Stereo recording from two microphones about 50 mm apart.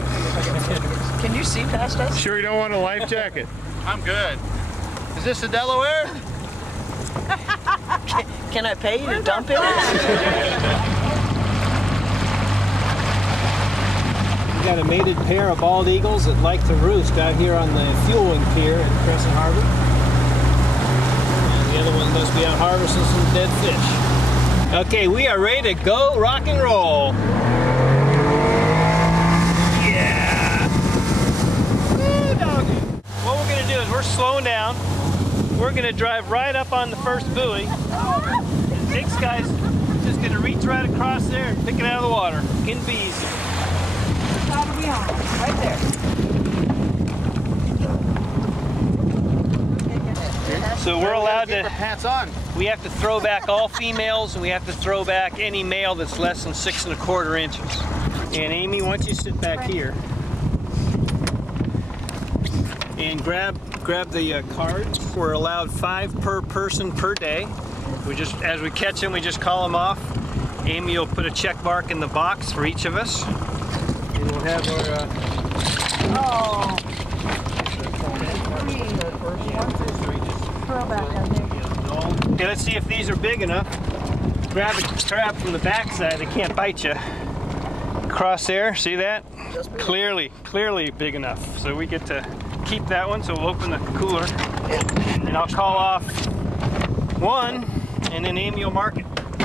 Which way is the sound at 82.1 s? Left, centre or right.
Centre.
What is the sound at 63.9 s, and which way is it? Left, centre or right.
Speech, left.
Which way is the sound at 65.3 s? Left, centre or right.
Left.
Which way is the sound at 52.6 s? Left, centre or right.
Centre.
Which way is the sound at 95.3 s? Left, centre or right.
Left.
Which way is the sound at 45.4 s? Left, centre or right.
Centre.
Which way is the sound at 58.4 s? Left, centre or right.
Left.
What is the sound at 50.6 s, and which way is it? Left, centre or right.
Speech, centre.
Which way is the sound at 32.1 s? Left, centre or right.
Centre.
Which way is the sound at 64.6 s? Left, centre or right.
Left.